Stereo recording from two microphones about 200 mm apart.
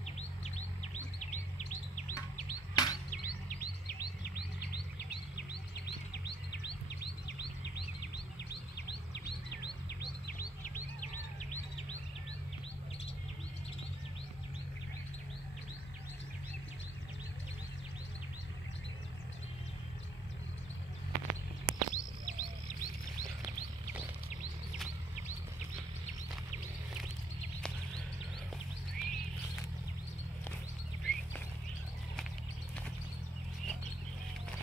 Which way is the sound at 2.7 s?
20° left (ahead or behind).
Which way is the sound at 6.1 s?
55° left (ahead or behind).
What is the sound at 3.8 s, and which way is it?
Chirp, 50° left (ahead or behind).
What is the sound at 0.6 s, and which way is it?
Chirp, 35° left (ahead or behind).